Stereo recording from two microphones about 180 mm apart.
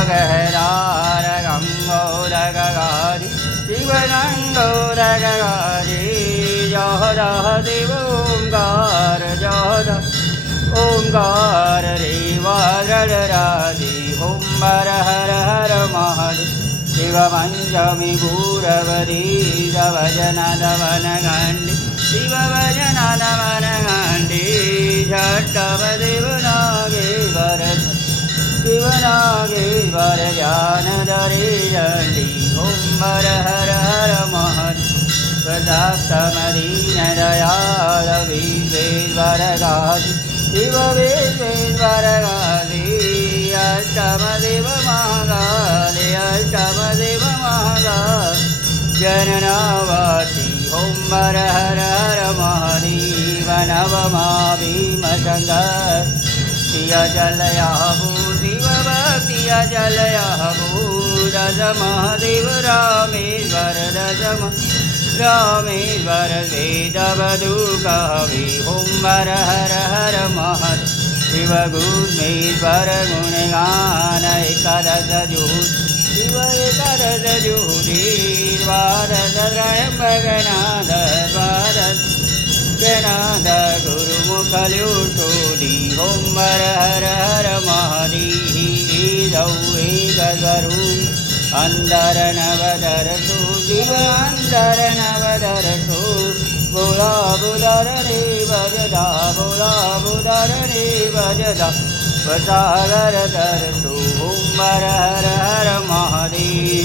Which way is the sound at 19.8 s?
15° right (ahead or behind).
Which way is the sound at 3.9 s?
15° right (ahead or behind).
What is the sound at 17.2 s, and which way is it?
Jingle bell, 15° right (ahead or behind).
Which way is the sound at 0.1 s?
5° right (ahead or behind).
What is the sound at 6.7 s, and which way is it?
Music, 10° right (ahead or behind).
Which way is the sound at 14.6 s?
10° right (ahead or behind).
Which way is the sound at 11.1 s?
5° right (ahead or behind).